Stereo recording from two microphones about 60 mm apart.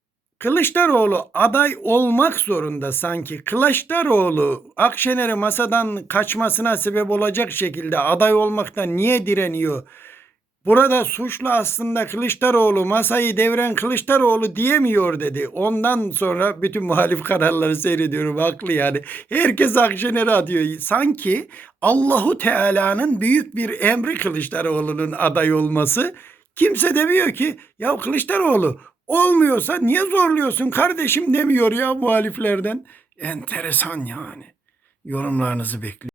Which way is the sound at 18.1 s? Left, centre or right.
Left.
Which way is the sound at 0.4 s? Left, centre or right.
Left.